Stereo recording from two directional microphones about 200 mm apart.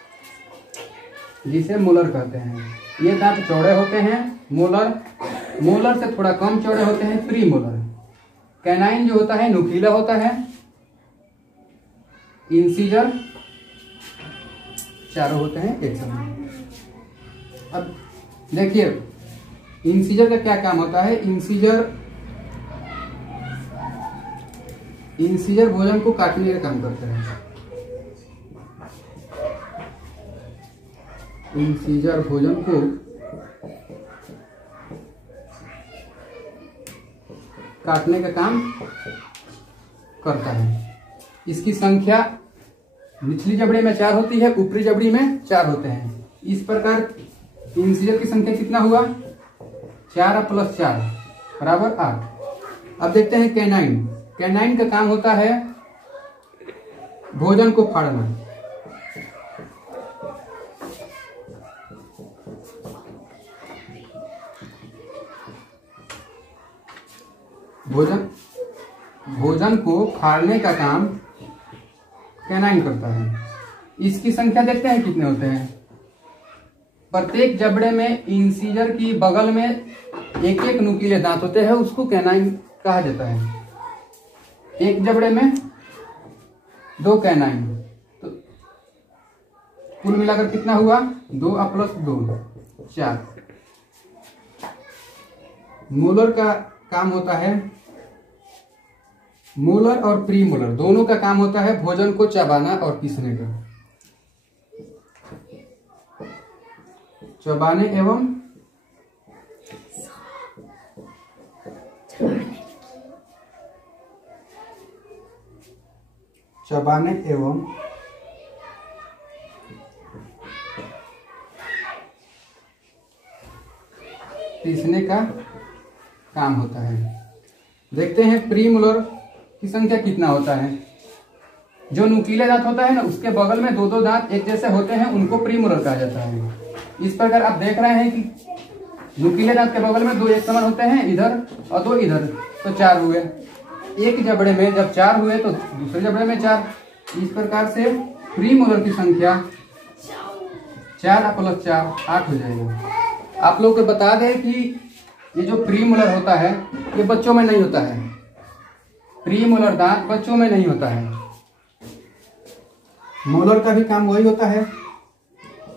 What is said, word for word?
जिसे मोलर कहते हैं। ये दांत चौड़े होते हैं, मोलर मोलर से थोड़ा कम चौड़े होते हैं, प्री मोलर। कैनाइन जो होता है नुकीला होता है, इंसीजर चारों होते हैं एक समय। अब देखिए इंसीजर का क्या काम होता है। इंसीजर इंसीजर भोजन को काटने का काम करता है। इंसीजर भोजन को काटने का काम करता है। इसकी संख्या निचली जबड़े में चार होती है, ऊपरी जबड़ी में चार होते हैं। इस प्रकार इंसीजर की संख्या कितना हुआ, चार प्लस चार बराबर आठ। अब देखते हैं कैनाइन। कैनाइन का काम होता है भोजन को फाड़ना। भोजन भोजन को फाड़ने का काम कैनाइन करता है। इसकी संख्या देखते हैं कितने होते हैं। प्रत्येक जबड़े में इंसीजर की बगल में एक एक नुकीले दांत होते हैं, उसको कैनाइन कहा जाता है। एक जबड़े में दो कैनाइन, तो कुल मिलाकर कितना हुआ, दो आ प्लस दो चार। मोलर का काम होता है, मोलर और प्री मोलर दोनों का काम होता है भोजन को चबाना और पीसने का। चबाने एवं चबाने एवं पीसने का काम होता है। देखते हैं प्री मोलर की संख्या कितना होता है। जो नुकीले दांत होता है ना, उसके बगल में दो दो दांत एक जैसे होते हैं, उनको प्री मोलर कहा जाता है। इस प्रकार आप देख रहे हैं कि नुकीले दांत के बगल में दो एक समान होते हैं इधर और दो इधर, तो चार हुए। एक जबड़े में जब चार हुए तो दूसरे जबड़े में चार। इस प्रकार से प्री मोलर की संख्या चार प्लस चार आठ हो जाएगा। आप लोग को बता दें कि ये जो प्री मोलर होता है ये बच्चों में नहीं होता है। प्री मोलर दांत बच्चों में नहीं होता है। मोलर का भी काम वही होता है।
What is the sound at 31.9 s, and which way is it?
Speech, 20° left (ahead or behind).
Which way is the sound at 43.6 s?
10° left (ahead or behind).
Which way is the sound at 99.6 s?
20° left (ahead or behind).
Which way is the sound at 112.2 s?
60° left (ahead or behind).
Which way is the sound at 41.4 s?
20° left (ahead or behind).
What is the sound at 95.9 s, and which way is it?
Speech, 20° left (ahead or behind).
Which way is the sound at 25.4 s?
20° left (ahead or behind).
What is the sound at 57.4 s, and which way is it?
A woman's voice, 20° left (ahead or behind).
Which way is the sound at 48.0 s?
10° left (ahead or behind).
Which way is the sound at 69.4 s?
15° left (ahead or behind).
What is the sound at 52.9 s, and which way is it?
A woman's voice, 20° left (ahead or behind).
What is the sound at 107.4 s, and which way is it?
Speech, 20° left (ahead or behind).